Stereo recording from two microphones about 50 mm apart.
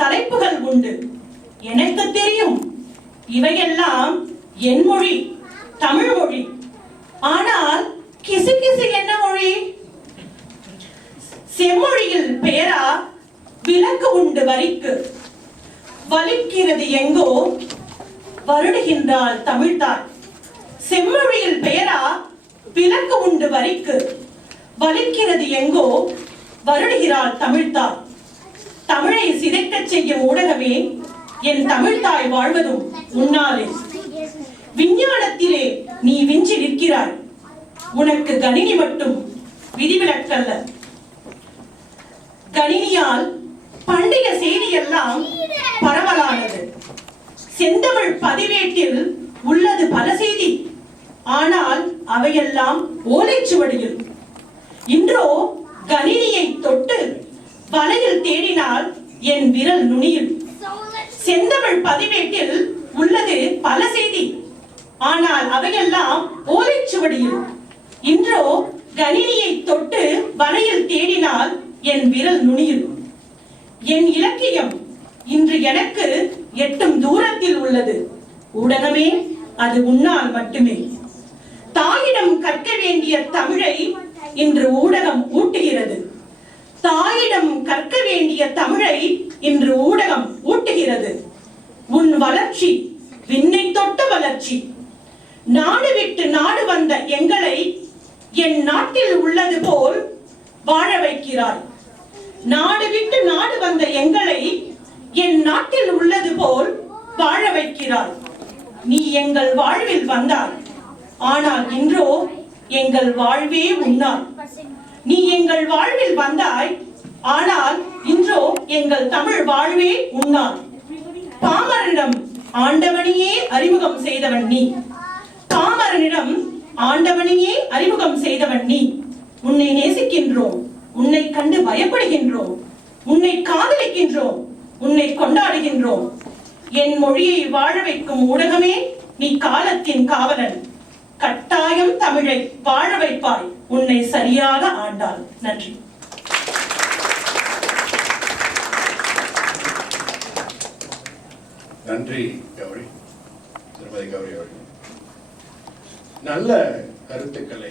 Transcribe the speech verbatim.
தலைப்புகள் உண்டு. எனக்கு தெரியும் இவையெல்லாம் என் மொழி, தமிழ் மொழி. ஆனால் கிசு கிசு என்ன மொழி? செம்மொழியில் பேரா விலக்கு உண்டு வரிக்கு. வலிக்கிறது எங்கோ வருடுகின்றாள் தமிழ்தாய். செம்மொழியில் பேரா விலக்கு உண்டு வரிக்கு. வலிக்கிறது எங்கோ வருடுகிறாள் தமிழ்தாய். தமிழை சிதைக்க செய்யும் ஊடகமே என் தமிழ்தாய் வாழ்வதும் உன்னாலே. விஞ்ஞானத்திலே நீ விஞ்சி நிற்கிறாய். உனக்கு கணினி மட்டும் விதிவிலக்கல்ல. கணினியால் பண்டைய செய்தி எல்லாம் பரவலானது. செந்தமிழ் பதிவேட்டில் உள்ளது பல செய்தி. ஆனால் அவையெல்லாம் ஓலைச்சுவடியில். இன்றோ கணினியை தொட்டு வலையில் தேடினால் என் விரல் நுனியில். செந்தமிழ் பதிவேட்டில் உள்ளது பல செய்தி. ஆனால் அவையெல்லாம் ஓலைச்சுவடியில். இன்றோ கணினியை தொட்டு வலையில் தேடினால் என் விரல் நுனியில். என் இலக்கியம் இன்று எனக்கு எட்டும் தூரத்தில் உள்ளது. ஊடகமே அது உன்னால் மட்டுமே. தாயிடம் கற்க வேண்டிய தமிழை இன்று ஊடகம் ஊட்டுகிறது. தாயிடம் கற்க வேண்டிய தமிழை இன்று ஊடகம் ஊட்டுகிறது. உன் வளர்ச்சி விண்ணை தொட்ட வளர்ச்சி. நாடு விட்டு நாடு வந்த எங்களை என் நாட்டில் உள்ளது போல் வாழ வைக்கிறாய். நாடு விட்டு நாடு வந்த எங்களை என் நாட்டில் உள்ளது போல் வாழ வைக்கிறாய். நீ எங்கள் வாழ்வில் வந்தாய். ஆனால் இன்றோ எங்கள் வாழ்வே உன்னாய். நீ எங்கள் வாழ்வில் வந்தாய். ஆனால் இன்றோ எங்கள் தமிழ் வாழ்வே உன்னாய். பாமரனிடம் ஆண்டவனையே அறிமுகம் செய்தவன் நீ. பாமரனிடம் ஆண்டவனையே அறிமுகம் செய்தவன் நீ. உன்னை நேசிக்கின்றோம். உன்னை கண்டு பயப்படுகின்றோம். உன்னை காதலிக்கின்றோம். உன்னை கொண்டாடுகின்றோம். என் மொழியை வாழ வைக்கும் ஊடகமே நீ காலத்தின் காவலன். கட்டாயம் தமிழை வாழ வைப்பாய். உன்னை சரியாக ஆண்டாள். நன்றி. நன்றி கௌரி, திருமதி கௌரி அவர்கள். நல்ல கருத்துக்களை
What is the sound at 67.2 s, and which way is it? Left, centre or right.
A woman's voice, left.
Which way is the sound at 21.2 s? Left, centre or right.
Centre.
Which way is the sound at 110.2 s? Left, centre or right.
Centre.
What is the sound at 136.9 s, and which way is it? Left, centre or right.
A woman's voice, centre.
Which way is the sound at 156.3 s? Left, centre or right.
Centre.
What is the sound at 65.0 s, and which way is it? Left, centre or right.
A woman's voice, centre.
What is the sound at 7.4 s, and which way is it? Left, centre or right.
A woman's voice, centre.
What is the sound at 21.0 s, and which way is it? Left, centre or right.
A woman's voice, centre.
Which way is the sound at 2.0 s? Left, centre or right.
Centre.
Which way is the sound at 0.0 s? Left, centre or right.
Centre.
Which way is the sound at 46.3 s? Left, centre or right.
Left.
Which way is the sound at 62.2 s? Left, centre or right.
Centre.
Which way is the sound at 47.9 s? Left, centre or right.
Centre.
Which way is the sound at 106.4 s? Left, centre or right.
Centre.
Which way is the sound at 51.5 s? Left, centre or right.
Centre.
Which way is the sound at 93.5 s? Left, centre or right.
Centre.